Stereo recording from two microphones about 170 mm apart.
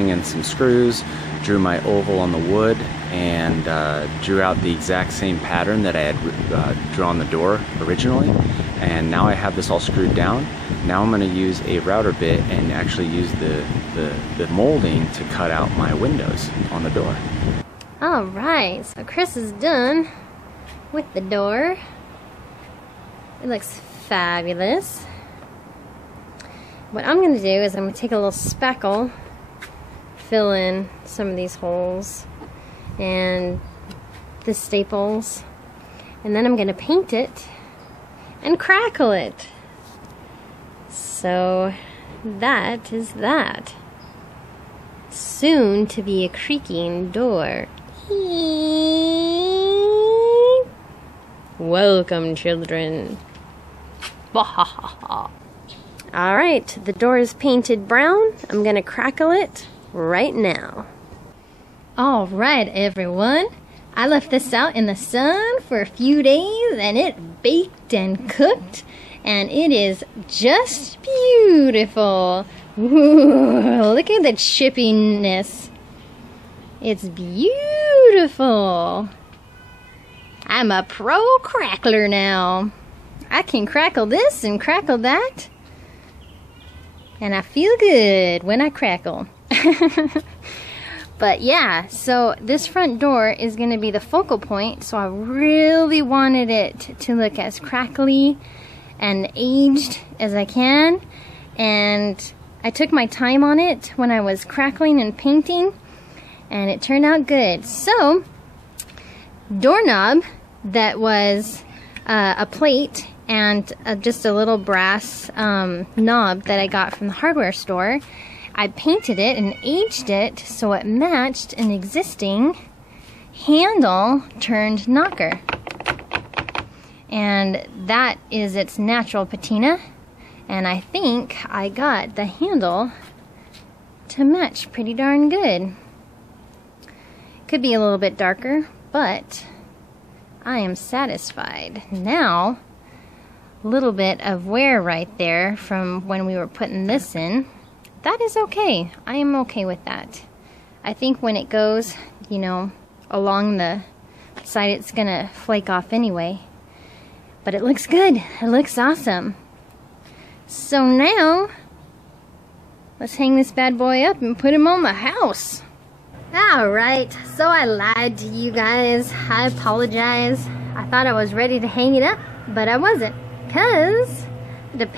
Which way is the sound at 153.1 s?
10° left (ahead or behind).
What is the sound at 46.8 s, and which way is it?
Speech, 5° left (ahead or behind).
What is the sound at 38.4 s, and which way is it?
Speech, 5° left (ahead or behind).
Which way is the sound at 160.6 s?
5° left (ahead or behind).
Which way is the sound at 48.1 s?
50° left (ahead or behind).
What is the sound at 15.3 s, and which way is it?
Speech, 5° left (ahead or behind).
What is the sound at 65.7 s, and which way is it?
A woman's voice, centre (ahead or behind).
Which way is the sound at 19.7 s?
Centre (ahead or behind).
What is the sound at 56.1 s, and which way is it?
Speech, 5° left (ahead or behind).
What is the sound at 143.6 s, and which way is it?
A woman's voice, 5° left (ahead or behind).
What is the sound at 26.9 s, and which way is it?
Speech, 10° left (ahead or behind).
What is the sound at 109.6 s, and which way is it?
A woman's voice, 5° left (ahead or behind).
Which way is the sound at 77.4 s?
5° left (ahead or behind).